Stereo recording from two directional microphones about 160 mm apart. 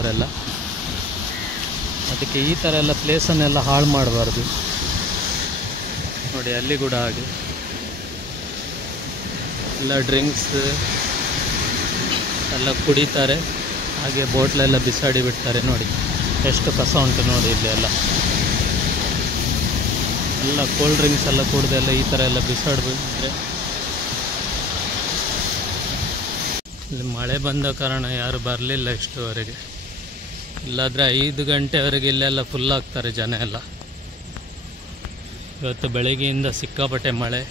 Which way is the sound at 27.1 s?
15° right (ahead or behind).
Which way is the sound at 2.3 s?
10° right (ahead or behind).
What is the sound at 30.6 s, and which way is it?
Speech, 30° right (ahead or behind).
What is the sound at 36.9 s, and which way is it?
Speech, 30° right (ahead or behind).